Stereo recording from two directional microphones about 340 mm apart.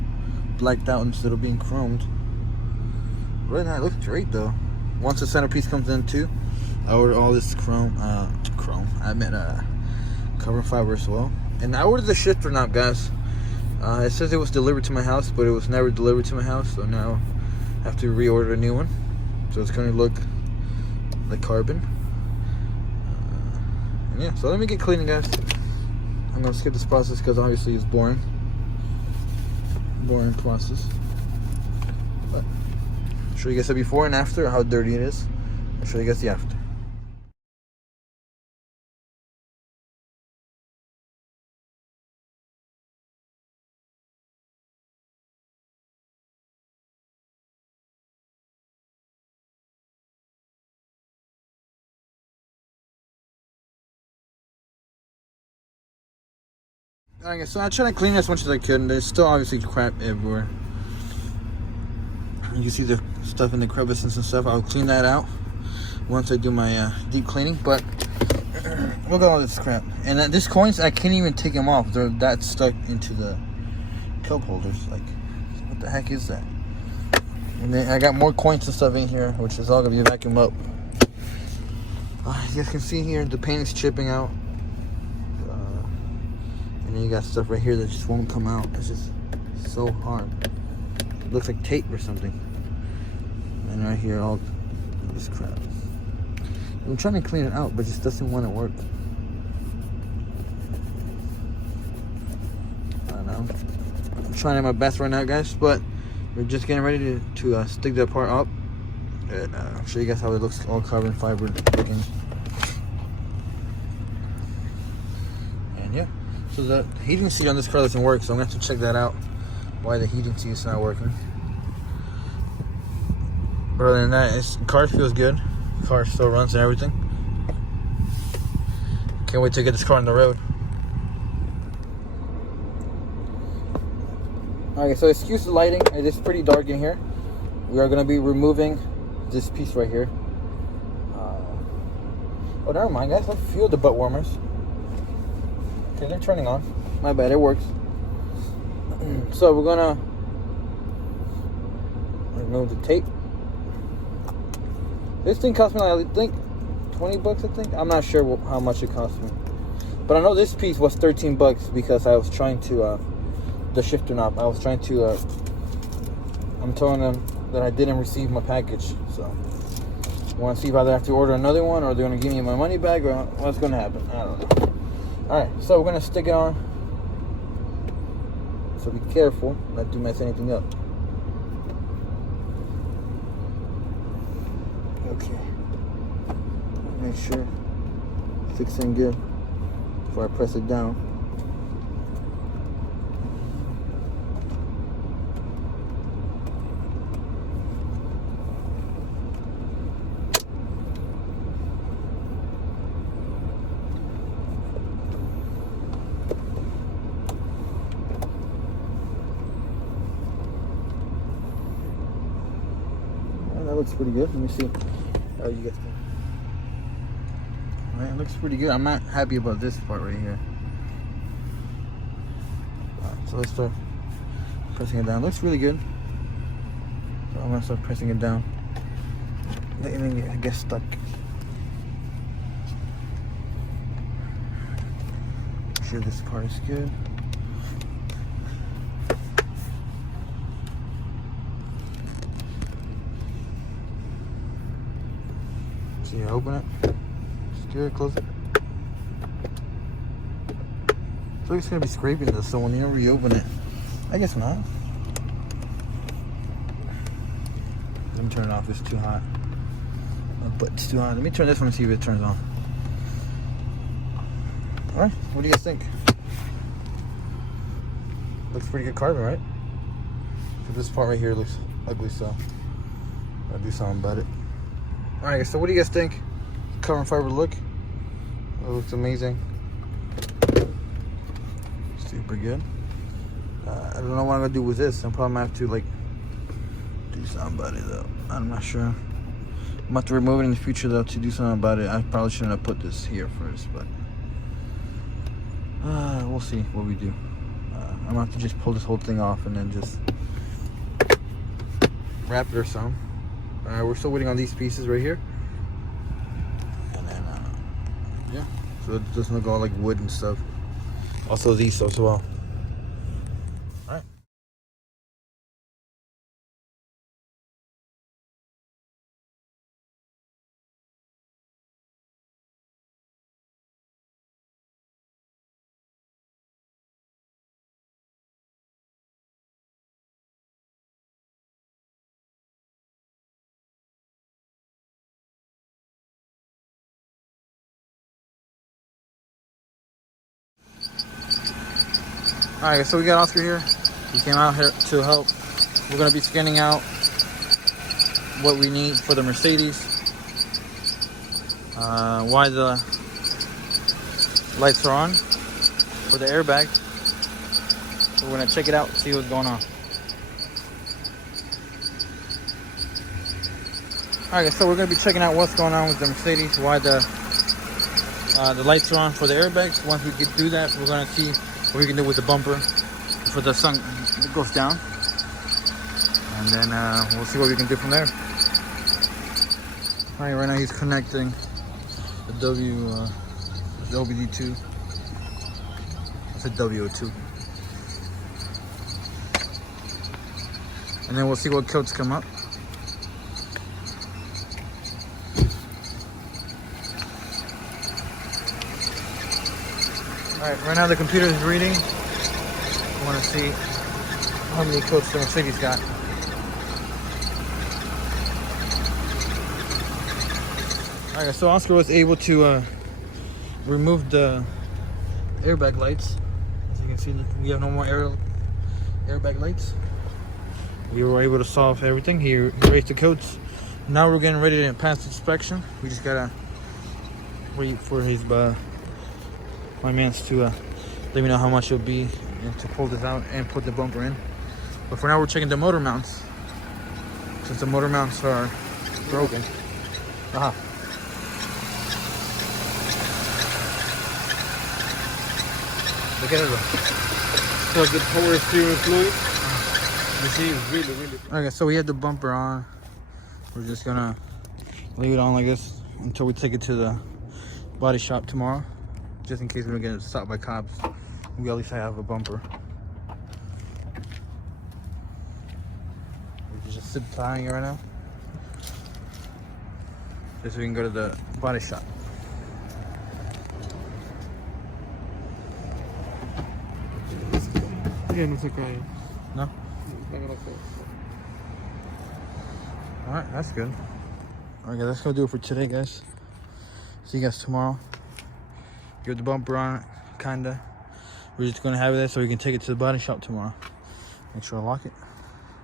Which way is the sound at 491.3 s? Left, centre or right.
Centre.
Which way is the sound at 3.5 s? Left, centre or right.
Centre.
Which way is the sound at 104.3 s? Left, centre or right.
Centre.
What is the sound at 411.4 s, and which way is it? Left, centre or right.
Speech, right.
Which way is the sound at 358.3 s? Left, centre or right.
Centre.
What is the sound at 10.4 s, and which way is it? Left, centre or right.
Speech, centre.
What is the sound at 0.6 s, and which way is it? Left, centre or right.
Speech, centre.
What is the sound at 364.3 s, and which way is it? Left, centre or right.
Speech, centre.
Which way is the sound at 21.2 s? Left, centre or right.
Centre.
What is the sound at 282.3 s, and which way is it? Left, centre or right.
Speech, centre.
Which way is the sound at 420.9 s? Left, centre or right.
Right.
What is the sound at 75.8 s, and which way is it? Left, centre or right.
Speech, centre.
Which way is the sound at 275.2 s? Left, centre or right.
Centre.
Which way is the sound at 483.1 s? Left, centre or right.
Centre.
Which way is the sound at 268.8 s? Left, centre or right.
Centre.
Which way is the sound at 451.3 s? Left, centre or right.
Centre.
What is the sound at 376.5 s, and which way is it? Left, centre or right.
Speech, centre.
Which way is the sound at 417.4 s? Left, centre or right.
Centre.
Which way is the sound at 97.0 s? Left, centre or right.
Centre.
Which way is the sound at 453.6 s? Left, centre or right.
Centre.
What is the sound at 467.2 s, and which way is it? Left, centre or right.
Speech, centre.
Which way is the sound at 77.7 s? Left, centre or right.
Centre.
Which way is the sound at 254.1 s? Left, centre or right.
Centre.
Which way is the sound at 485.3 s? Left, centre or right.
Right.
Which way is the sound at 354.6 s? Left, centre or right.
Centre.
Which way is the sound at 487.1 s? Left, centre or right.
Centre.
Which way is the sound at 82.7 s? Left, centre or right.
Centre.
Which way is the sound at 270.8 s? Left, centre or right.
Centre.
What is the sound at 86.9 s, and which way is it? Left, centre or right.
Speech, centre.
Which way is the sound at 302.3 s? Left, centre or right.
Centre.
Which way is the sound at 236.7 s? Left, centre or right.
Centre.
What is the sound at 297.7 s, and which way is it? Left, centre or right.
Speech, centre.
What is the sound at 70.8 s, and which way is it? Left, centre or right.
Speech, centre.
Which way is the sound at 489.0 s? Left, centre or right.
Centre.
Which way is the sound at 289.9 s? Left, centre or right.
Centre.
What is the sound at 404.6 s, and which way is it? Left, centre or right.
Speech, centre.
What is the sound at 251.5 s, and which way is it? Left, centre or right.
Speech, centre.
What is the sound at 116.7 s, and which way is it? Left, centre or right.
Speech, right.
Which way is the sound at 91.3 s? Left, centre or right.
Centre.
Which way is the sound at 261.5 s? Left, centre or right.
Right.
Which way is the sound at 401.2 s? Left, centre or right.
Centre.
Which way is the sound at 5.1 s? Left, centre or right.
Centre.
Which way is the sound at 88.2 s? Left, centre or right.
Centre.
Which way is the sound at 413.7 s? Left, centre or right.
Right.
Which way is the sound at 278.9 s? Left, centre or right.
Centre.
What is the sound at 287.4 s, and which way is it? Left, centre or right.
Speech, centre.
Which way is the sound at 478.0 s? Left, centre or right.
Right.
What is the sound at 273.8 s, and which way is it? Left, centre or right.
Speech, centre.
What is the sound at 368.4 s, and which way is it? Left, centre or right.
Speech, centre.